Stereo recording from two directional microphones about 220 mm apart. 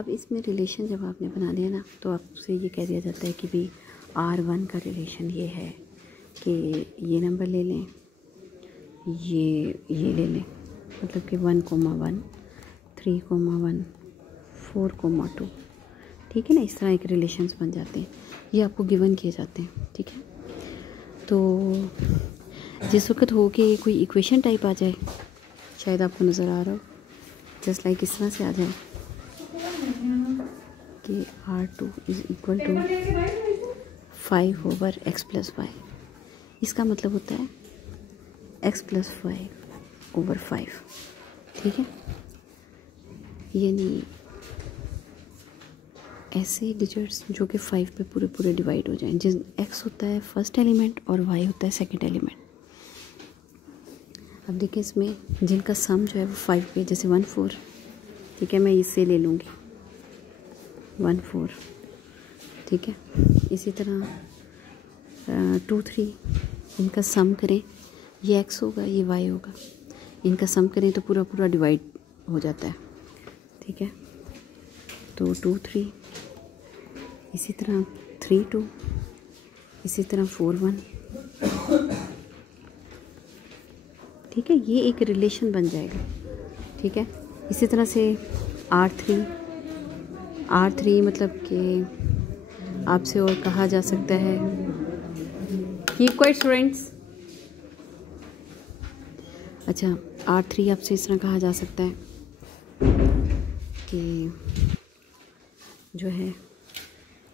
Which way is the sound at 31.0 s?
10° left (ahead or behind).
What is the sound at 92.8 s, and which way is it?
A woman's voice, 15° left (ahead or behind).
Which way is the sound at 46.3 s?
15° left (ahead or behind).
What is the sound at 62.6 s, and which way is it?
Speech, 15° left (ahead or behind).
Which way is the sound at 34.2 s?
20° left (ahead or behind).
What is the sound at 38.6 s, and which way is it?
Speech, 15° left (ahead or behind).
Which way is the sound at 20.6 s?
15° left (ahead or behind).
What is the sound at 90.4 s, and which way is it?
A woman's voice, 10° left (ahead or behind).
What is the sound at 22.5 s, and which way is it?
Speech, 20° left (ahead or behind).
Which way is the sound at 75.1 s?
5° left (ahead or behind).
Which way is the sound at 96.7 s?
10° right (ahead or behind).